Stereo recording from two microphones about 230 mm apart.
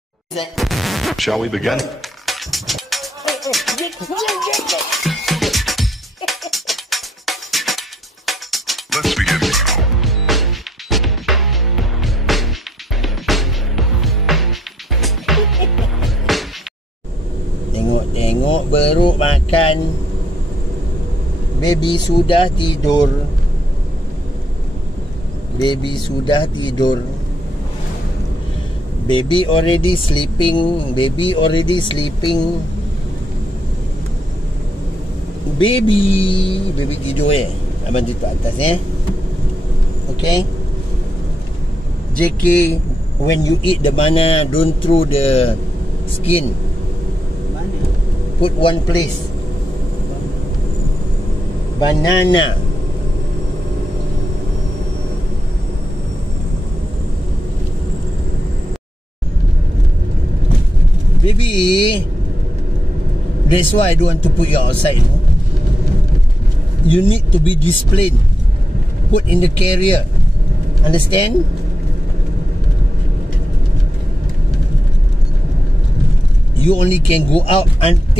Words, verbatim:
Shall we begin? Let's begin now. Tengok-tengok baru makan. Baby sudah tidur. Baby sudah tidur. Baby already sleeping. Baby already sleeping. Baby Baby tidur eh. Abang tutup atas eh. Okay. J K, when you eat the banana, don't throw the skin. Mana? Put one place. Banana. Baby, that's why I don't want to put you outside. You know? You need to be disciplined. Put in the carrier. Understand? You only can go out until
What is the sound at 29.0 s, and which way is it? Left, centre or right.
Speech, left.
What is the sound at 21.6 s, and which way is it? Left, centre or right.
Speech, centre.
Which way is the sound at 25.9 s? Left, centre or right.
Centre.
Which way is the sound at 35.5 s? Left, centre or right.
Left.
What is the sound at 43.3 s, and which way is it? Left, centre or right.
Speech, centre.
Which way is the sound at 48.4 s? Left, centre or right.
Left.